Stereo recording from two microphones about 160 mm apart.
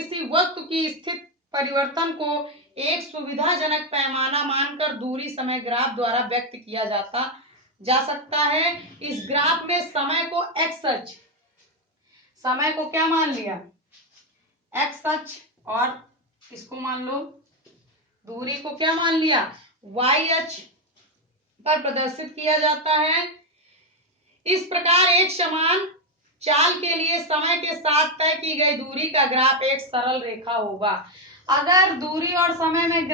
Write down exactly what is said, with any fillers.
किसी वस्तु की स्थिति परिवर्तन को एक सुविधाजनक पैमाना मानकर दूरी समय ग्राफ द्वारा व्यक्त किया जाता जा सकता है। इस ग्राफ में समय को एक्स अक्ष, समय को क्या मान लिया, एक्स अक्ष, और इसको मान लो दूरी को क्या मान लिया, वाई अक्ष पर प्रदर्शित किया जाता है। इस प्रकार एक समान चाल के लिए समय के साथ तय की गई दूरी का ग्राफ एक सरल रेखा होगा। अगर दूरी और समय में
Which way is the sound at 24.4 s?
40° right (ahead or behind).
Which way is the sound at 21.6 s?
40° right (ahead or behind).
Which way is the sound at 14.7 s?
15° right (ahead or behind).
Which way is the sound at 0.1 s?
35° right (ahead or behind).